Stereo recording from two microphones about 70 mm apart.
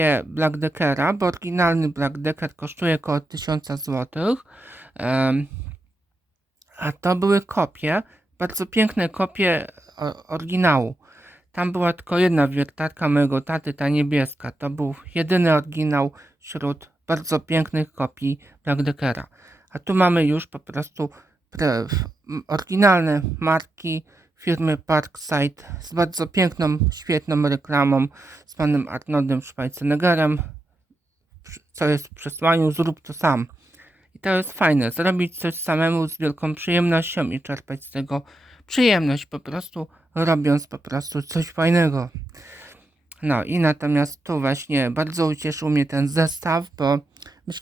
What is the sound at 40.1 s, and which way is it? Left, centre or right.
Speech, right.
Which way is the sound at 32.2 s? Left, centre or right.
Right.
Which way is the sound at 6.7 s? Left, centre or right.
Right.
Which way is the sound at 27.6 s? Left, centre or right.
Right.